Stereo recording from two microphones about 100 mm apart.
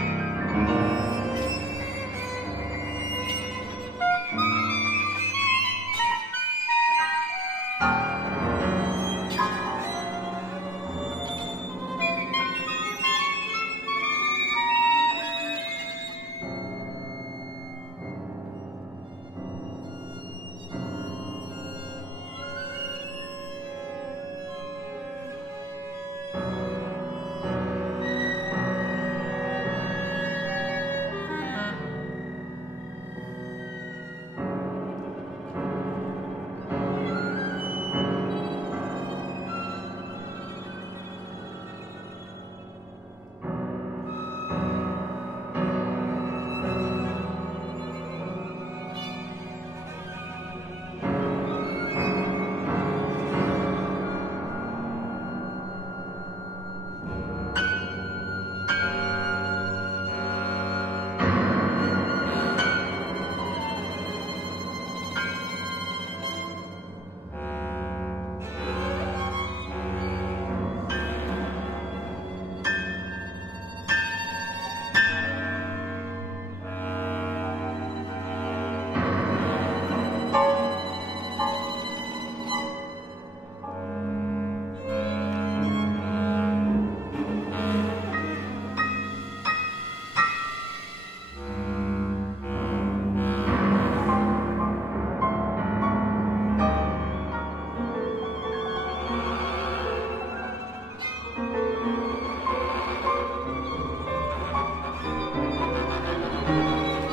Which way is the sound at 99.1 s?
20° left (ahead or behind).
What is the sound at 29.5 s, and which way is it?
Music, 15° left (ahead or behind).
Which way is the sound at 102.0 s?
20° left (ahead or behind).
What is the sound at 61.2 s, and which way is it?
Music, 15° right (ahead or behind).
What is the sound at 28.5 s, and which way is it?
Music, 15° right (ahead or behind).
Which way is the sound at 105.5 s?
20° left (ahead or behind).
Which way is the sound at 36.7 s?
20° right (ahead or behind).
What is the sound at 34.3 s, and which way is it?
Music, 10° right (ahead or behind).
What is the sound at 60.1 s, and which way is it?
Music, 20° left (ahead or behind).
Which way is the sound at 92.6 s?
20° left (ahead or behind).